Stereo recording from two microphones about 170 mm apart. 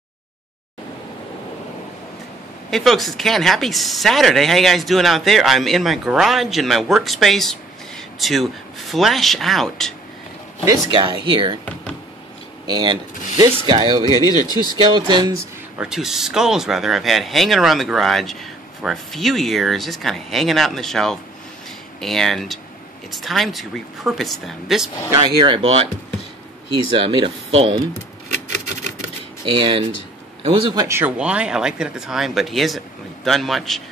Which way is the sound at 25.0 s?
25° right (ahead or behind).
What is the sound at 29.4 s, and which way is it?
Speech, 30° right (ahead or behind).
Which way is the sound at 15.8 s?
5° right (ahead or behind).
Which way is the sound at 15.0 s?
25° right (ahead or behind).